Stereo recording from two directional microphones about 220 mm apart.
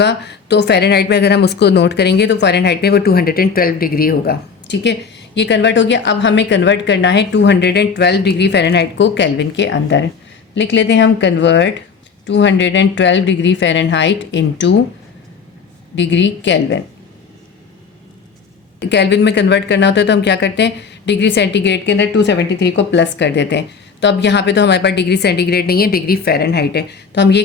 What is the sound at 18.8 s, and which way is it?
Speech, 50° left (ahead or behind).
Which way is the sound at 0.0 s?
50° left (ahead or behind).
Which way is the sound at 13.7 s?
55° left (ahead or behind).